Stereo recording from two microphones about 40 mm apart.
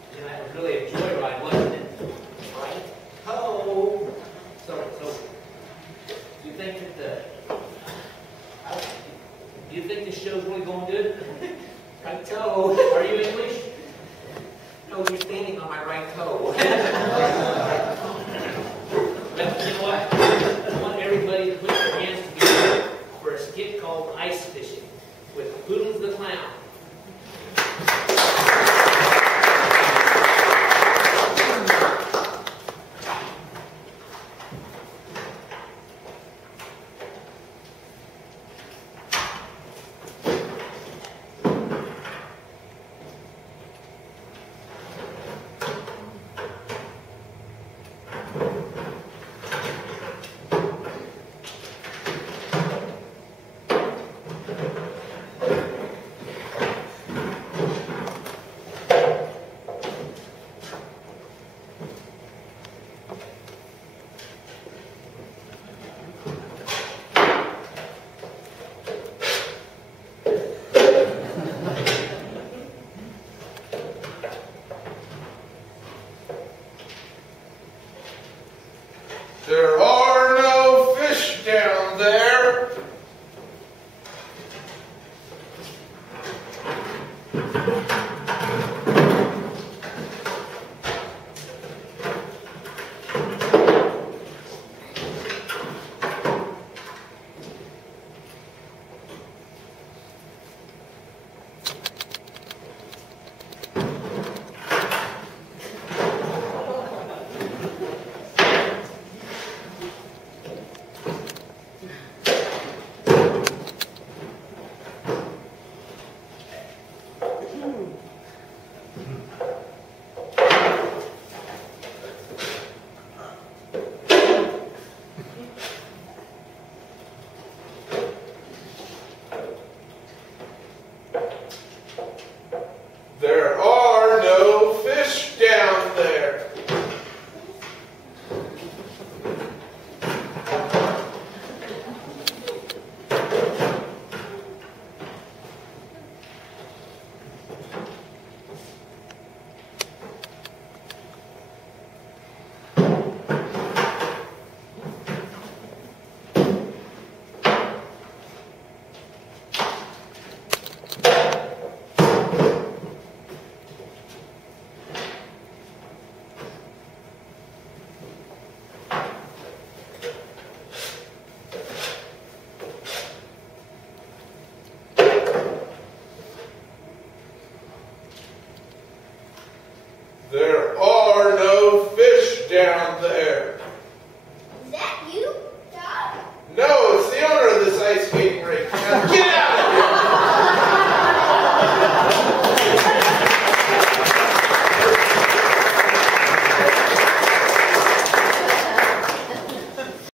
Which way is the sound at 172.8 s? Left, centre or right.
Centre.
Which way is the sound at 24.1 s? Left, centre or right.
Centre.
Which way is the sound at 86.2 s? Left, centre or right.
Centre.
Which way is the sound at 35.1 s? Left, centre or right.
Centre.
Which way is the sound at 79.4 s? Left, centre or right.
Centre.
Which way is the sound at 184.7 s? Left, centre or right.
Centre.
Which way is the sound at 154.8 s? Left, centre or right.
Centre.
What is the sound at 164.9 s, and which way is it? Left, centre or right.
Drawer open or close, centre.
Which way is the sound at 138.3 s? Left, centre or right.
Centre.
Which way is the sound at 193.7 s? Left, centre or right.
Centre.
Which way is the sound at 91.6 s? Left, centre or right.
Centre.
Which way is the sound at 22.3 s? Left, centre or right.
Centre.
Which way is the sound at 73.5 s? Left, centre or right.
Centre.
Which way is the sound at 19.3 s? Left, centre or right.
Centre.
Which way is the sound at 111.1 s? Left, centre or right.
Centre.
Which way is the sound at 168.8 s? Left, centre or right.
Centre.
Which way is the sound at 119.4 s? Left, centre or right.
Centre.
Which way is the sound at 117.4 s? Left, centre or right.
Centre.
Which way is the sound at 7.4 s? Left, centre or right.
Centre.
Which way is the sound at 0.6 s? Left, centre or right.
Centre.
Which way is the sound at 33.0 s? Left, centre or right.
Centre.